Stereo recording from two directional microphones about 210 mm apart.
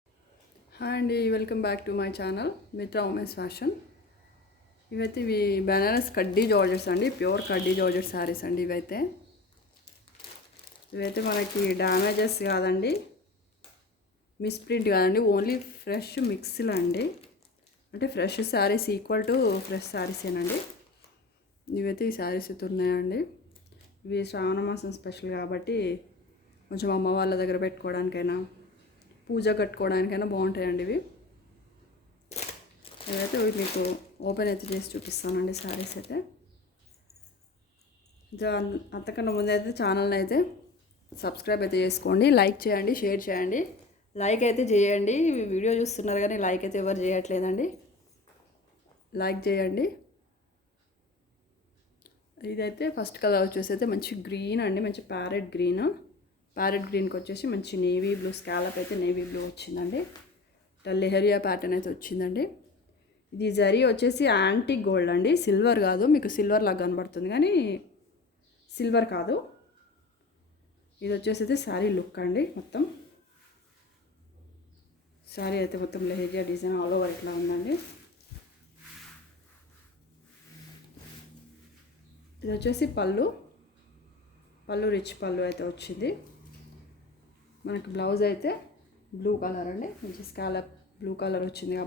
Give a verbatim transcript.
Hi అండి, welcome back to my channel Mitra women's fashion. ఇవైతే ఇవి బనారస్ కడ్డీ జార్జెట్స్ అండి, ప్యూర్ కడ్డీ జార్జెట్ శారీస్ అండి. ఇవైతే ఇవైతే మనకి డ్యామేజెస్ కాదండి, మిస్ప్రింట్ కాదండి, ఓన్లీ ఫ్రెష్ మిక్స్లు అండి. అంటే fresh saris equal to fresh శారీసేనండి. ఇవైతే ఈ శారీస్ అయితే ఉన్నాయండి. ఇవి శ్రావణ మాసం స్పెషల్ కాబట్టి కొంచెం అమ్మ వాళ్ళ దగ్గర పెట్టుకోవడానికైనా పూజ కట్టుకోవడానికైనా బాగుంటాయండి ఇవి. ఇవైతే మీకు ఓపెన్ అయితే చేసి చూపిస్తానండి శారీస్ అయితే. అంతకన్నా ముందు అయితే ఛానల్ని అయితే సబ్స్క్రైబ్ అయితే చేసుకోండి, లైక్ చేయండి, షేర్ చేయండి. లైక్ అయితే చేయండి, వీడియో చూస్తున్నారు కానీ లైక్ అయితే ఎవరు చేయట్లేదండి. లైక్ చేయండి. ఇదైతే ఫస్ట్ కలర్ వచ్చేసి అయితే మంచి గ్రీన్ అండి, మంచి ప్యారెట్ గ్రీన్. ప్యారెట్ గ్రీన్కి వచ్చేసి మంచి నేవీ బ్లూ స్కాలప్ అయితే నేవీ బ్లూ వచ్చిందండి. లెహరియా ప్యాటర్న్ అయితే వచ్చిందండి. ఇది జరీ వచ్చేసి యాంటిక్ గోల్డ్ అండి, సిల్వర్ కాదు. మీకు సిల్వర్ లాగా కనబడుతుంది కానీ సిల్వర్ కాదు. ఇది వచ్చేసి అయితే శారీ లుక్ అండి. మొత్తం శారీ అయితే మొత్తం లెహరియా డిజైన్ ఆల్ ఓవర్ ఇట్లా ఉందండి. ఇది వచ్చేసి పళ్ళు పళ్ళు రిచ్ పళ్ళు అయితే వచ్చింది. మనకి బ్లౌజ్ అయితే బ్లూ కలర్ అండి, మంచి స్కాలప్ బ్లూ కలర్ వచ్చింది.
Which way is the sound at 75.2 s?
50° left (ahead or behind).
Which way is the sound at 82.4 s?
55° left (ahead or behind).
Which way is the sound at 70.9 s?
55° left (ahead or behind).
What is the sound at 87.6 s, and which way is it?
Speech, 55° left (ahead or behind).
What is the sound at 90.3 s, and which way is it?
Speech, 50° left (ahead or behind).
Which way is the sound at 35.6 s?
30° left (ahead or behind).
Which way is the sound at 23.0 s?
50° left (ahead or behind).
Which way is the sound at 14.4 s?
50° left (ahead or behind).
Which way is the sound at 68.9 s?
55° left (ahead or behind).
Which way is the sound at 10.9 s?
50° left (ahead or behind).